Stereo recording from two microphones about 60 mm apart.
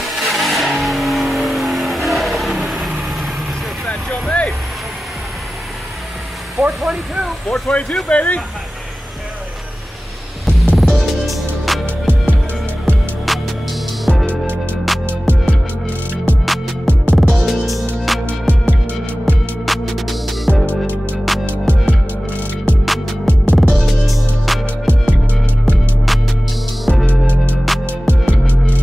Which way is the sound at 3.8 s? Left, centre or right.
Left.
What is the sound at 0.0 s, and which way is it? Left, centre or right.
Vehicle, centre.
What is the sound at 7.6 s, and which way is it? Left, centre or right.
Speech, left.